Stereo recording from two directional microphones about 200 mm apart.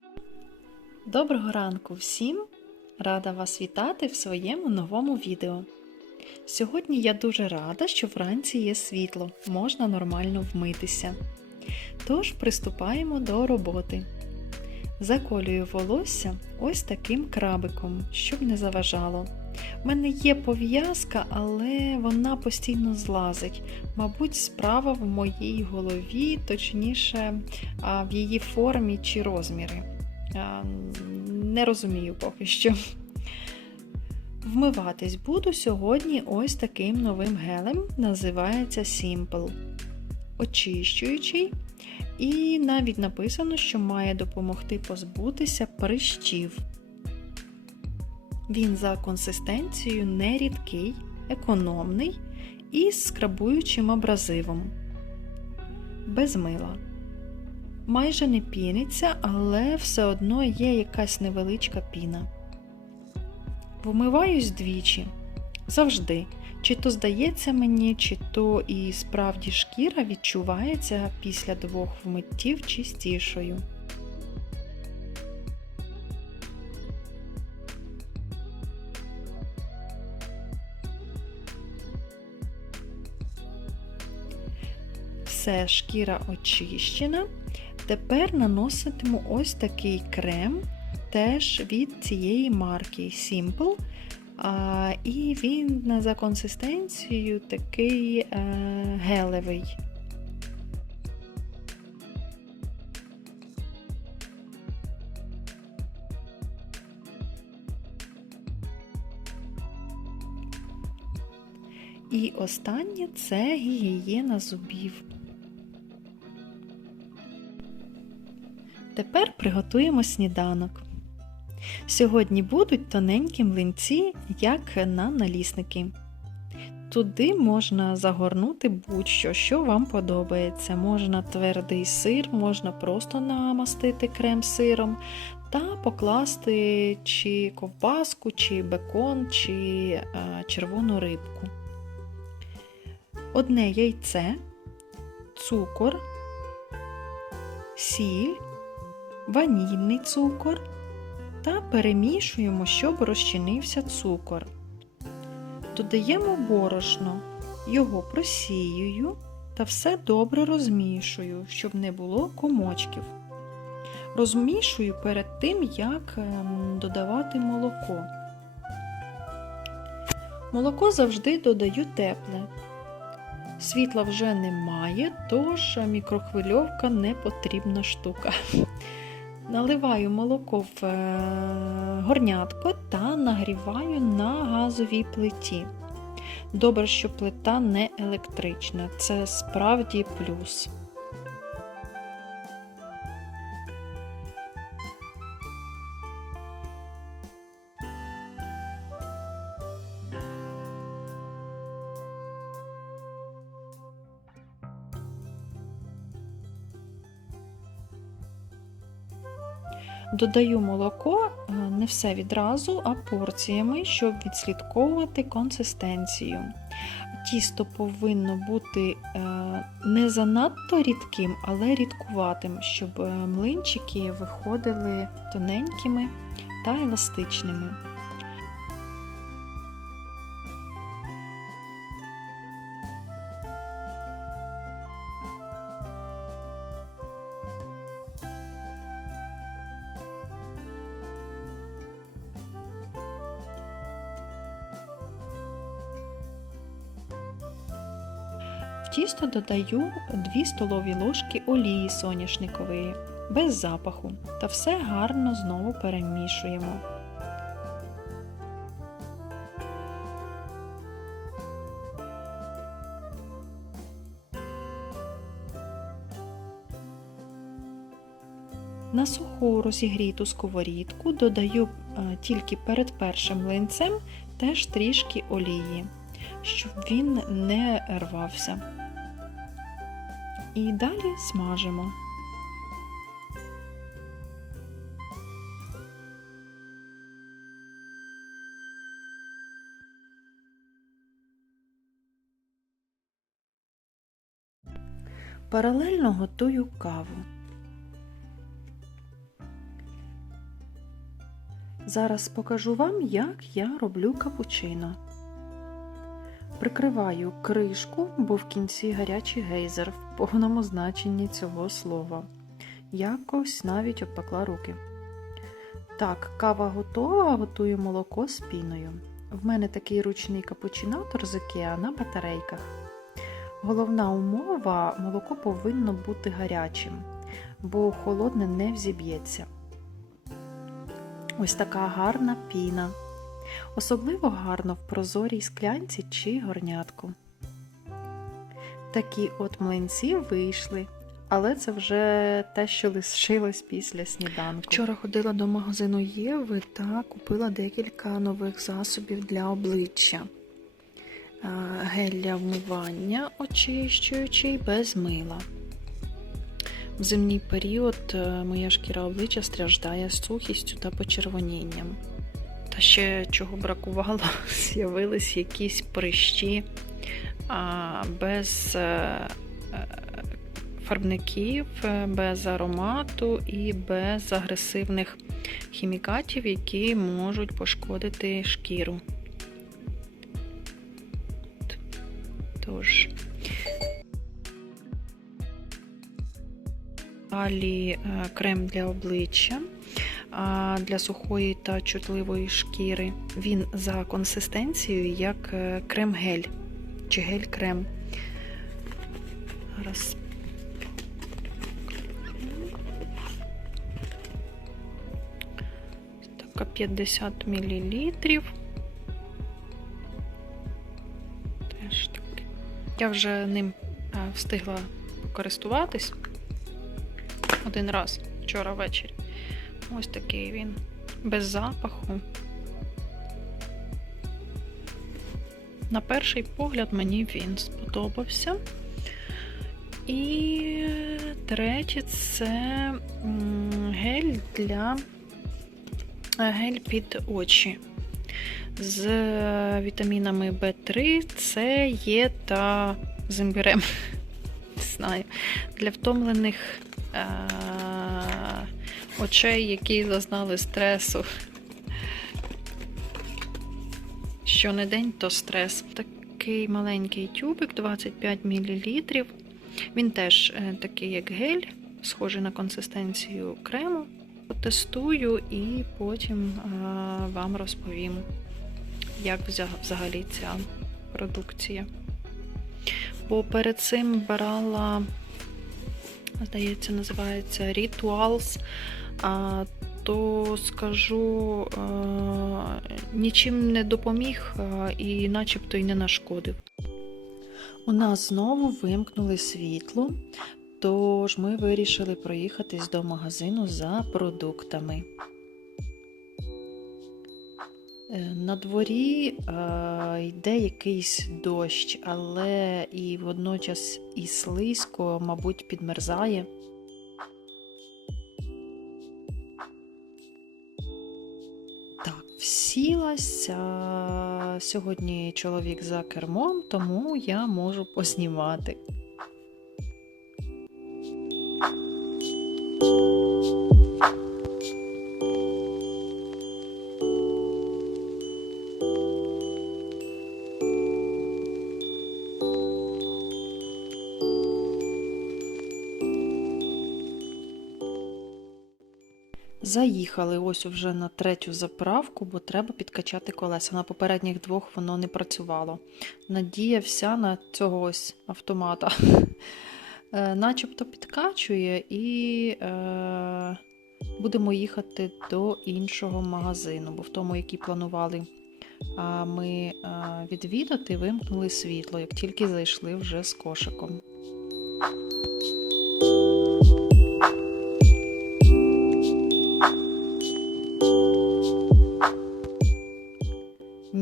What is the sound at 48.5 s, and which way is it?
Speech, 45° left (ahead or behind).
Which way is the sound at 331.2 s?
20° left (ahead or behind).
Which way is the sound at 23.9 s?
35° left (ahead or behind).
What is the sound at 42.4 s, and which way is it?
Speech, 40° left (ahead or behind).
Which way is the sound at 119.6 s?
35° left (ahead or behind).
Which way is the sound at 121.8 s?
40° left (ahead or behind).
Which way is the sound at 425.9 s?
Centre (ahead or behind).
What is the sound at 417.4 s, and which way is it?
Speech, 5° left (ahead or behind).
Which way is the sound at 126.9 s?
40° left (ahead or behind).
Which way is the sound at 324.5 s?
20° left (ahead or behind).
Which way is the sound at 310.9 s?
20° left (ahead or behind).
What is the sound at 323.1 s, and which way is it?
Music, 20° left (ahead or behind).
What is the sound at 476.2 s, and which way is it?
A woman's voice, centre (ahead or behind).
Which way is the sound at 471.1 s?
10° left (ahead or behind).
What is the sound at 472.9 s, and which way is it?
A woman's voice, centre (ahead or behind).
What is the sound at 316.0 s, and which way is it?
Speech, 20° left (ahead or behind).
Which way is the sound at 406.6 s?
5° left (ahead or behind).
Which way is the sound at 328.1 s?
20° left (ahead or behind).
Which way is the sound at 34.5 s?
35° left (ahead or behind).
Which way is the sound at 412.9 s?
Centre (ahead or behind).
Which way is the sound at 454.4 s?
5° left (ahead or behind).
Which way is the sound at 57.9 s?
40° left (ahead or behind).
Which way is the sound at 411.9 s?
5° left (ahead or behind).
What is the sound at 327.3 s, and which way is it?
Music, 20° left (ahead or behind).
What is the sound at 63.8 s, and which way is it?
A woman's voice, 40° left (ahead or behind).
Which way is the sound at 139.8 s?
40° left (ahead or behind).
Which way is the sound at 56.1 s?
45° left (ahead or behind).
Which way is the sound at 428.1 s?
5° left (ahead or behind).